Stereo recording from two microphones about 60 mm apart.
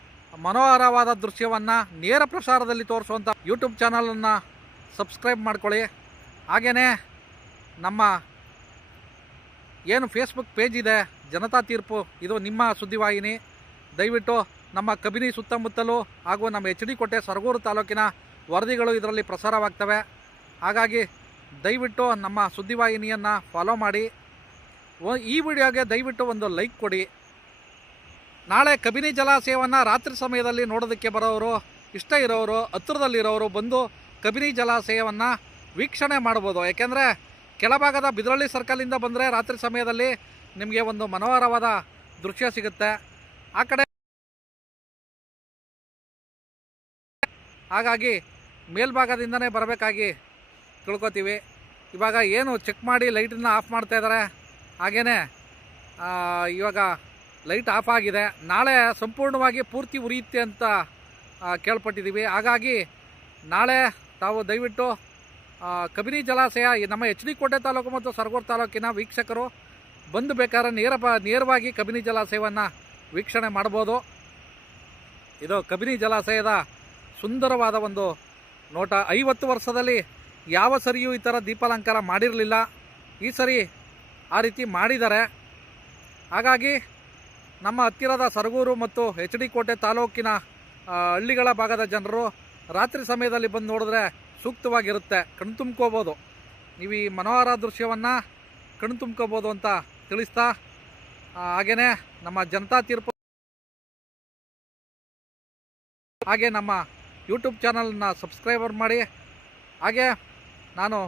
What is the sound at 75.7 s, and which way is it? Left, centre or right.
A man's voice, left.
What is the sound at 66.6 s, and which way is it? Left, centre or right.
Speech, centre.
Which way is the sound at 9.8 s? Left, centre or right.
Centre.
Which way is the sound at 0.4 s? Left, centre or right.
Centre.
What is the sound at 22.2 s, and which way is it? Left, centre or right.
Speech, centre.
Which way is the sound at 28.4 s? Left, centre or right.
Centre.